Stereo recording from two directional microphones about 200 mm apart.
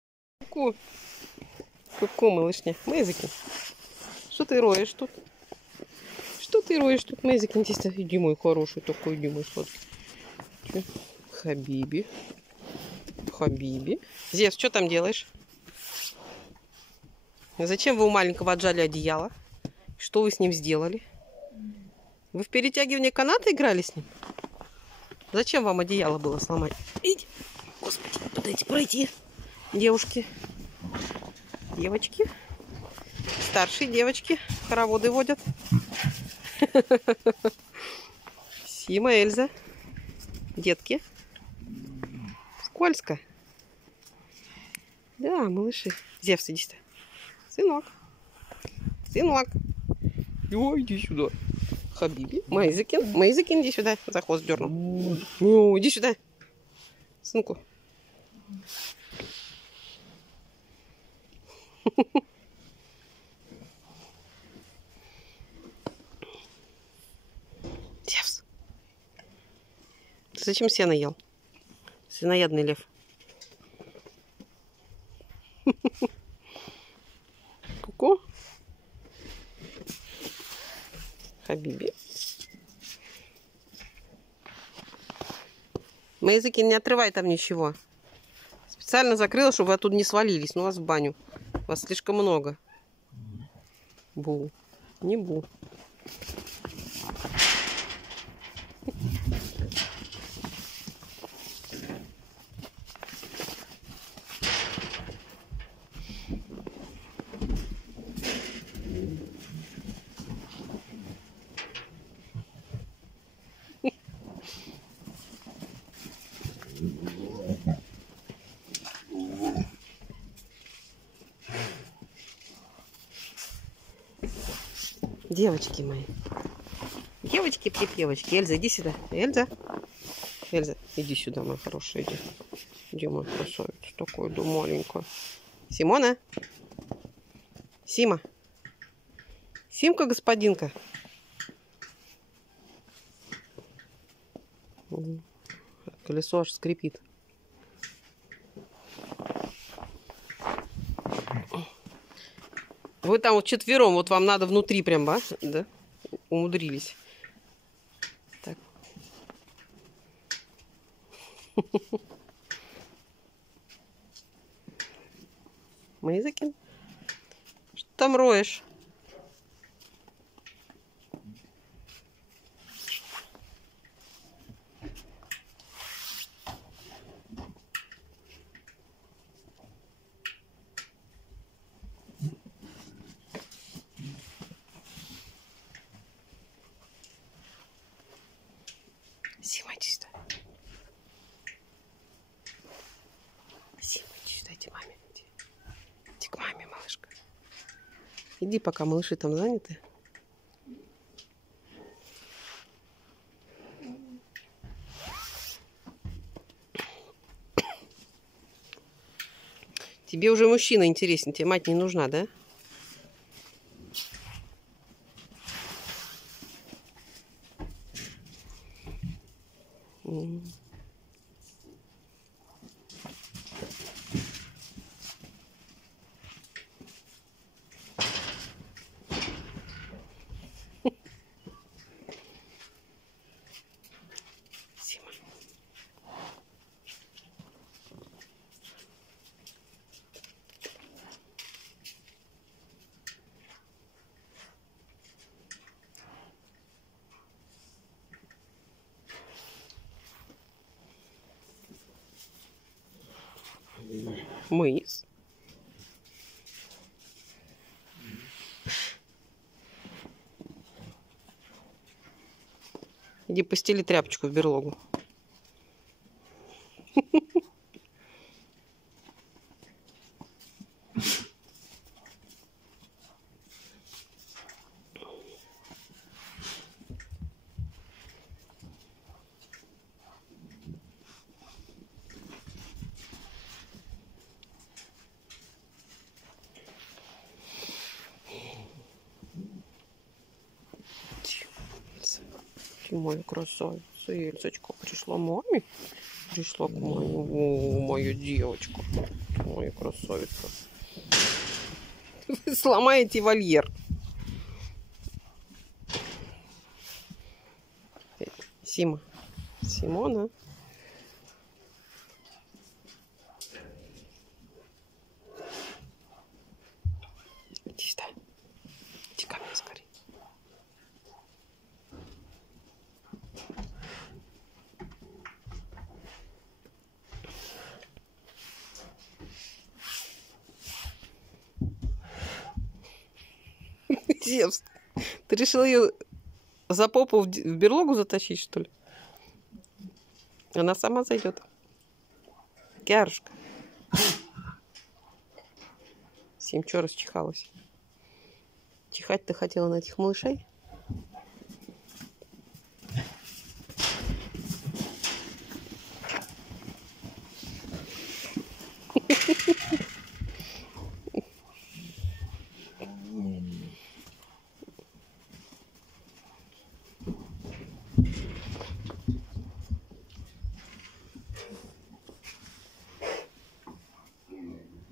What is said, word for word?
Ку-ку. Ку-ку, малышня. Мезикин. Что ты роешь тут? Что ты роешь тут, Мезикин? Иди, мой хороший такой, иди, мой сладкий. Хабиби. Хабиби. Зевс, что там делаешь? Зачем вы у маленького отжали одеяло? Что вы с ним сделали? Вы в перетягивание каната играли с ним? Зачем вам одеяло было сломать? Иди. Господи, подайте пройти. Девушки. Девочки. Старшие девочки. Хороводы водят. Сима, Эльза. Детки. Скользко. Да, малыши. Зевс, иди сюда. Сынок. Сынок. Ой, иди сюда. Хабиби. Мезикин. Мезикин, иди сюда. За хвост дернул. О, иди сюда. Сынку. Зевс. Ты зачем сено ел? Сыноядный лев. Ку-ку. Хабиби. Мезикин, не отрывай там ничего. Специально закрыла, чтобы вы оттуда не свалились. Ну, вас в баню. Вас слишком много. Бу. Не бу. Девочки мои. Девочки-припевочки. Эльза, иди сюда. Эльза. Эльза, иди сюда, моя хорошая. Иди. Где моя красавица? Такой, да, маленькая. Симона. Сима. Симка, господинка. Колесо аж скрипит. Вы там вот четвером, вот вам надо внутри прям, а? Да? Умудрились. Так. Мезикин? Что там роешь? Сима, иди сюда. Сима, иди сюда, иди к маме. Иди. Иди к маме, малышка. Иди, пока малыши там заняты. Тебе уже мужчина интересен, тебе мать не нужна, да? Мыс. Иди постели тряпочку в берлогу. Моя красавица, Эльзочка пришла маме, пришла к маме, о, моя девочка, моя красавица. Вы сломаете вольер. Сима, Симона. Иди сюда, иди ко мне скорее. Зевс, ты решил ее за попу в берлогу затащить, что ли? Она сама зайдет. Кярушка. Сим, что расчихалась? Чихать ты хотела на этих малышей?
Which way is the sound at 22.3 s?
5° left (ahead or behind).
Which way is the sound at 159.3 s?
Centre (ahead or behind).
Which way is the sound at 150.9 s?
Centre (ahead or behind).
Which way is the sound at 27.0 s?
10° left (ahead or behind).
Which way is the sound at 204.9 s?
10° right (ahead or behind).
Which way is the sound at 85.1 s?
Centre (ahead or behind).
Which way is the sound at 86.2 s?
20° right (ahead or behind).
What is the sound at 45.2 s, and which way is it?
Speech, 10° right (ahead or behind).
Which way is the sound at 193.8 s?
10° right (ahead or behind).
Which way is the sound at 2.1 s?
Centre (ahead or behind).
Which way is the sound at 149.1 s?
5° right (ahead or behind).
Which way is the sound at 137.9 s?
5° right (ahead or behind).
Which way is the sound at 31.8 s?
10° left (ahead or behind).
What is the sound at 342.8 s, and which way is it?
Speech, 10° right (ahead or behind).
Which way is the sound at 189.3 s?
Centre (ahead or behind).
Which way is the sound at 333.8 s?
5° right (ahead or behind).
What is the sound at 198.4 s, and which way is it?
Speech, 5° right (ahead or behind).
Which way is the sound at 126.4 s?
5° left (ahead or behind).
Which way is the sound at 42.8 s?
Centre (ahead or behind).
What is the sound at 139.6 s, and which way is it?
Speech, 10° right (ahead or behind).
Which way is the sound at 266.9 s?
Centre (ahead or behind).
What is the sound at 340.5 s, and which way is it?
Speech, 5° right (ahead or behind).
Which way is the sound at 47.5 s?
5° left (ahead or behind).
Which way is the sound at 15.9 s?
25° right (ahead or behind).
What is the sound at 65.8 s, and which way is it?
Whispering, centre (ahead or behind).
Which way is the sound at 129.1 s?
Centre (ahead or behind).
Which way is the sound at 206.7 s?
5° right (ahead or behind).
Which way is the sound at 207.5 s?
5° right (ahead or behind).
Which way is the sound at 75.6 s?
10° left (ahead or behind).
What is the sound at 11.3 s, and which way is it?
Speech, 5° right (ahead or behind).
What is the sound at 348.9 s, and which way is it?
Speech, 10° right (ahead or behind).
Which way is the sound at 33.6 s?
Centre (ahead or behind).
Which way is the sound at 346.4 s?
10° right (ahead or behind).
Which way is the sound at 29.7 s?
10° left (ahead or behind).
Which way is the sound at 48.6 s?
5° left (ahead or behind).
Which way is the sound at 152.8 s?
Centre (ahead or behind).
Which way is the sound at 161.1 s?
Centre (ahead or behind).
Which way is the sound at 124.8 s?
15° right (ahead or behind).